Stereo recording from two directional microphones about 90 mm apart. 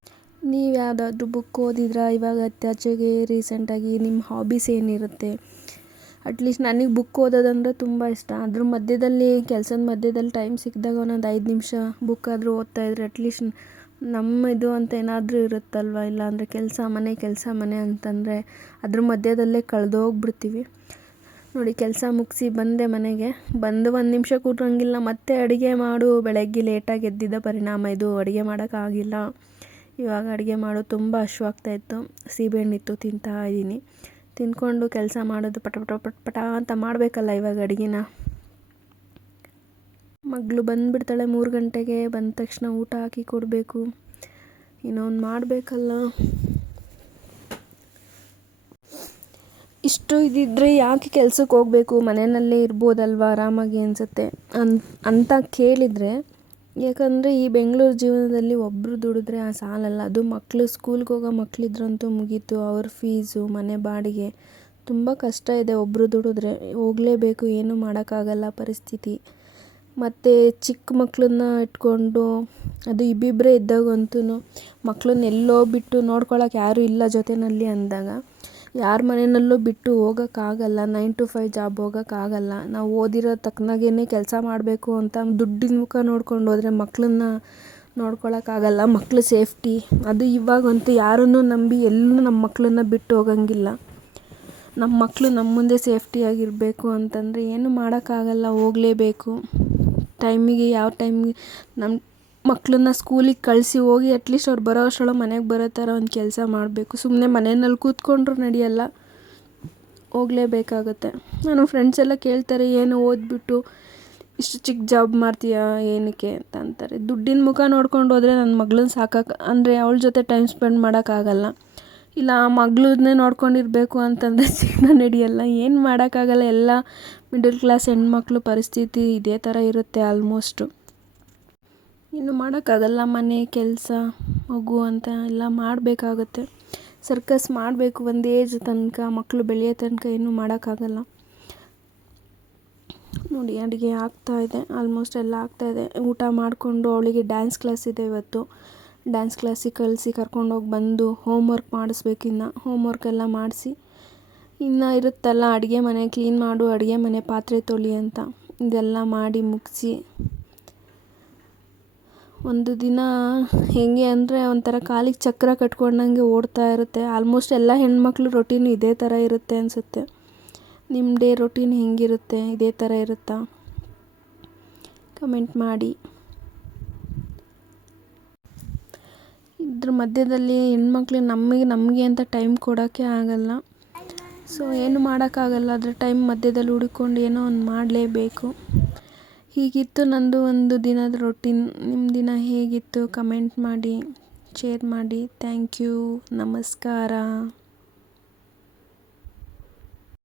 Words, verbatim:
ನೀವು ಯಾವುದಾದ್ರೂ ಬುಕ್ ಓದಿದ್ರಾ ಇವಾಗ ಇತ್ತೀಚೆಗೆ ರೀಸೆಂಟಾಗಿ? ನಿಮ್ಮ ಹಾಬೀಸ್ ಏನಿರುತ್ತೆ? ಅಟ್ಲೀಸ್ಟ್ ನನಗೆ ಬುಕ್ ಓದೋದಂದರೆ ತುಂಬ ಇಷ್ಟ. ಅದ್ರ ಮಧ್ಯದಲ್ಲಿ ಕೆಲಸದ ಮಧ್ಯದಲ್ಲಿ ಟೈಮ್ ಸಿಕ್ಕಿದಾಗ ಒಂದೊಂದು ಐದು ನಿಮಿಷ ಬುಕ್ಕಾದರೂ ಓದ್ತಾಯಿದ್ರೆ ಅಟ್ಲೀಸ್ಟ್ ನಮ್ಮ ಇದು ಅಂತ ಏನಾದರೂ ಇರುತ್ತಲ್ವ. ಇಲ್ಲಾಂದರೆ ಕೆಲಸ ಮನೆ ಕೆಲಸ ಮನೆ ಅಂತಂದರೆ ಅದ್ರ ಮಧ್ಯದಲ್ಲೇ ಕಳೆದೋಗ್ಬಿಡ್ತೀವಿ. ನೋಡಿ, ಕೆಲಸ ಮುಗಿಸಿ ಬಂದೆ ಮನೆಗೆ. ಬಂದು ಒಂದು ನಿಮಿಷ ಕೂತ್ರಂಗಿಲ್ಲ, ಮತ್ತೆ ಅಡುಗೆ ಮಾಡು. ಬೆಳಗ್ಗೆ ಲೇಟಾಗಿ ಎದ್ದಿದ್ದ ಪರಿಣಾಮ ಇದು ಅಡುಗೆ ಮಾಡೋಕ್ಕಾಗಿಲ್ಲ. ಇವಾಗ ಅಡುಗೆ ಮಾಡೋದು ತುಂಬ ಹಶ್ವಾಗ್ತಾಯಿತ್ತು. ಸೀಬೆಹಣ್ಣಿತ್ತು, ತಿಂತಾ ಇದ್ದೀನಿ. ತಿಂದ್ಕೊಂಡು ಕೆಲಸ ಮಾಡೋದು ಪಟ ಪಟ ಪಟ ಪಟ ಅಂತ ಮಾಡಬೇಕಲ್ಲ ಇವಾಗ ಅಡುಗೆನ. ಮಗಳು ಬಂದುಬಿಡ್ತಾಳೆ ಮೂರು ಗಂಟೆಗೆ. ಬಂದ ತಕ್ಷಣ ಊಟ ಹಾಕಿ ಕೊಡಬೇಕು. ಇನ್ನೊಂದು ಮಾಡಬೇಕಲ್ಲ. ಇಷ್ಟು ಇದಿದ್ದರೆ ಯಾಕೆ ಕೆಲ್ಸಕ್ಕೆ ಹೋಗಬೇಕು, ಮನೆಯಲ್ಲೇ ಇರ್ಬೋದಲ್ವ ಆರಾಮಾಗಿ ಅನಿಸುತ್ತೆ ಅನ್ ಅಂತ ಕೇಳಿದರೆ, ಯಾಕಂದರೆ ಈ ಬೆಂಗಳೂರು ಜೀವನದಲ್ಲಿ ಒಬ್ಬರು ದುಡಿದ್ರೆ ಆ ಸಾಲಲ್ಲ. ಅದು ಮಕ್ಕಳು ಸ್ಕೂಲ್ಗೆ ಹೋಗೋ ಮಕ್ಕಳಿದ್ರಂತೂ ಮುಗೀತು. ಅವ್ರ ಫೀಸು, ಮನೆ ಬಾಡಿಗೆ ತುಂಬ ಕಷ್ಟ ಇದೆ. ಒಬ್ಬರು ದುಡಿದ್ರೆ ಹೋಗಲೇಬೇಕು, ಏನೂ ಮಾಡೋಕ್ಕಾಗಲ್ಲ ಪರಿಸ್ಥಿತಿ. ಮತ್ತು ಚಿಕ್ಕ ಮಕ್ಕಳನ್ನ ಇಟ್ಕೊಂಡು, ಅದು ಇಬ್ಬಿಬ್ಬರೇ ಇದ್ದಾಗಂತೂ ಮಕ್ಕಳನ್ನ ಎಲ್ಲೋ ಬಿಟ್ಟು ನೋಡ್ಕೊಳಕ್ಕೆ ಯಾರೂ ಇಲ್ಲ ಜೊತೆಯಲ್ಲಿ ಅಂದಾಗ ಯಾರ ಮನೆಯಲ್ಲೂ ಬಿಟ್ಟು ಹೋಗೋಕ್ಕಾಗಲ್ಲ. ನೈನ್ ಟು ಫೈವ್ ಜಾಬ್ ಹೋಗೋಕ್ಕಾಗಲ್ಲ. ನಾವು ಓದಿರೋ ತಕ್ಕನಾಗೇ ಕೆಲಸ ಮಾಡಬೇಕು ಅಂತ ದುಡ್ಡಿನ ಮುಖ ನೋಡ್ಕೊಂಡು ಹೋದರೆ ಮಕ್ಕಳನ್ನ ನೋಡ್ಕೊಳಕ್ಕಾಗಲ್ಲ. ಮಕ್ಕಳು ಸೇಫ್ಟಿ ಅದು ಇವಾಗಂತೂ ಯಾರನ್ನೂ ನಂಬಿ ಎಲ್ಲೂ ನಮ್ಮ ಮಕ್ಕಳನ್ನ ಬಿಟ್ಟು ಹೋಗಂಗಿಲ್ಲ. ನಮ್ಮ ಮಕ್ಕಳು ನಮ್ಮ ಮುಂದೆ ಸೇಫ್ಟಿಯಾಗಿರಬೇಕು ಅಂತಂದರೆ ಏನು ಮಾಡೋಕ್ಕಾಗಲ್ಲ, ಹೋಗಲೇಬೇಕು. ಟೈಮಿಗೆ ಯಾವ ಟೈಮಿಗೆ ನಮ್ಮ ಮಕ್ಕಳನ್ನ ಸ್ಕೂಲಿಗೆ ಕಳಿಸಿ ಹೋಗಿ ಅಟ್ಲೀಸ್ಟ್ ಅವ್ರು ಬರೋ ಅಷ್ಟರೊಳಗೆ ಮನೆಗೆ ಬರೋ ಥರ ಒಂದು ಕೆಲಸ ಮಾಡಬೇಕು. ಸುಮ್ಮನೆ ಮನೆಯಲ್ಲಿ ಕೂತ್ಕೊಂಡ್ರೂ ನಡೆಯಲ್ಲ, ಹೋಗಲೇಬೇಕಾಗತ್ತೆ. ನಾನು ಫ್ರೆಂಡ್ಸ್ ಎಲ್ಲ ಕೇಳ್ತಾರೆ, ಏನು ಓದ್ಬಿಟ್ಟು ಇಷ್ಟು ಚಿಕ್ಕ ಜಾಬ್ ಮಾಡ್ತೀಯಾ ಏನಕ್ಕೆ ಅಂತ ಅಂತಾರೆ. ದುಡ್ಡಿನ ಮುಖ ನೋಡ್ಕೊಂಡು ಹೋದರೆ ನನ್ನ ಮಗಳನ್ನ ಸಾಕಕ್ಕೆ ಅಂದರೆ ಅವಳ ಜೊತೆ ಟೈಮ್ ಸ್ಪೆಂಡ್ ಮಾಡೋಕ್ಕಾಗಲ್ಲ. ಇಲ್ಲ ಆ ಮಗಳನ್ನೇ ನೋಡ್ಕೊಂಡಿರಬೇಕು ಅಂತಂದರೆ ಜೀವನ ನಡೆಯಲ್ಲ. ಏನು ಮಾಡೋಕ್ಕಾಗಲ್ಲ. ಎಲ್ಲ ಮಿಡಲ್ ಕ್ಲಾಸ್ ಹೆಣ್ಮಕ್ಳು ಪರಿಸ್ಥಿತಿ ಇದೇ ಥರ ಇರುತ್ತೆ ಆಲ್ಮೋಸ್ಟು. ಇನ್ನು ಮಾಡೋಕ್ಕಾಗಲ್ಲ. ಮನೆ ಕೆಲಸ ಮಗು ಅಂತ ಎಲ್ಲ ಮಾಡಬೇಕಾಗತ್ತೆ. ಸರ್ಕಸ್ ಮಾಡಬೇಕು ಒಂದು ಏಜ್ ತನಕ. ಮಕ್ಕಳು ಬೆಳೆಯೋ ತನಕ ಏನೂ ಮಾಡೋಕ್ಕಾಗಲ್ಲ. ನೋಡಿ, ಅಡುಗೆ ಆಗ್ತಾಯಿದೆ, ಆಲ್ಮೋಸ್ಟ್ ಎಲ್ಲ ಆಗ್ತಾಯಿದೆ. ಊಟ ಮಾಡಿಕೊಂಡು ಅವಳಿಗೆ ಡ್ಯಾನ್ಸ್ ಕ್ಲಾಸ್ ಇದೆ ಇವತ್ತು. ಡ್ಯಾನ್ಸ್ ಕ್ಲಾಸಿಗೆ ಕಳಿಸಿ ಕರ್ಕೊಂಡೋಗಿ ಬಂದು ಹೋಮ್ ವರ್ಕ್ ಮಾಡಿಸ್ಬೇಕು. ಇನ್ನು ಹೋಮ್ ವರ್ಕ್ ಎಲ್ಲ ಮಾಡಿಸಿ, ಇನ್ನು ಇರುತ್ತಲ್ಲ ಅಡುಗೆ ಮನೆ ಕ್ಲೀನ್ ಮಾಡು, ಅಡುಗೆ ಮನೆ ಪಾತ್ರೆ ತೊಳಿ ಅಂತ, ಇದೆಲ್ಲ ಮಾಡಿ ಮುಗಿಸಿ ಒಂದು ದಿನ ಹೆಂಗೆ ಅಂದರೆ ಒಂಥರ ಕಾಲಿಗೆ ಚಕ್ರ ಕಟ್ಕೊಂಡಂಗೆ ಓಡ್ತಾ ಇರುತ್ತೆ. ಆಲ್ಮೋಸ್ಟ್ ಎಲ್ಲ ಹೆಣ್ಮಕ್ಳು ರೊಟೀನು ಇದೇ ಥರ ಇರುತ್ತೆ ಅನಿಸುತ್ತೆ. ನಿಮ್ಮ ಡೇ ರೊಟೀನ್ ಹೆಂಗಿರುತ್ತೆ? ಇದೇ ಥರ ಇರುತ್ತಾ? ಕಮೆಂಟ್ ಮಾಡಿ. ಇದ್ರ ಮಧ್ಯದಲ್ಲಿ ಹೆಣ್ಮಕ್ಳಿಗೆ ನಮಗೆ ನಮಗೆ ಅಂತ ಟೈಮ್ ಕೊಡೋಕ್ಕೆ ಆಗಲ್ಲ. ಸೊ ಏನು ಮಾಡೋಕ್ಕಾಗಲ್ಲ. ಅದ್ರ ಟೈಮ್ ಮಧ್ಯದಲ್ಲಿ ಹುಡುಕೊಂಡು ಏನೋ ಒಂದು ಮಾಡಲೇಬೇಕು. ಹೀಗಿತ್ತು ನಂದು ಒಂದು ದಿನದ ರೊಟೀನ್. ನಿಮ್ಮ ದಿನ ಹೇಗಿತ್ತು? ಕಮೆಂಟ್ ಮಾಡಿ, ಶೇರ್ ಮಾಡಿ. Thank you. ನಮಸ್ಕಾರ.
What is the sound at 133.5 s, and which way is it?
Speech, 75° right (ahead or behind).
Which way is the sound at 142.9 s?
30° right (ahead or behind).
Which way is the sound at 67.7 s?
30° right (ahead or behind).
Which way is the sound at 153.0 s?
40° right (ahead or behind).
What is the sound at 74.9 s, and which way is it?
Speech, 60° right (ahead or behind).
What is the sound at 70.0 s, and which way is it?
Speech, 45° right (ahead or behind).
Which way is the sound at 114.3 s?
35° right (ahead or behind).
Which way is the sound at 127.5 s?
90° right.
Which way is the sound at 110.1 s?
30° right (ahead or behind).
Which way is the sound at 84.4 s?
25° right (ahead or behind).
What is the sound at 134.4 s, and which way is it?
Speech, 85° right.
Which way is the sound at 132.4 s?
65° right (ahead or behind).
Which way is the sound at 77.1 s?
50° right (ahead or behind).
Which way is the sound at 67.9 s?
40° right (ahead or behind).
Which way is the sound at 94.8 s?
90° right.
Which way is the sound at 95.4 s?
40° right (ahead or behind).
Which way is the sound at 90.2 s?
65° right (ahead or behind).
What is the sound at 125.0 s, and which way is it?
Speech, 60° right (ahead or behind).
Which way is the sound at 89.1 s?
50° right (ahead or behind).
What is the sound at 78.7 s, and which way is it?
Speech, 45° right (ahead or behind).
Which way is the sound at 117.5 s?
60° right (ahead or behind).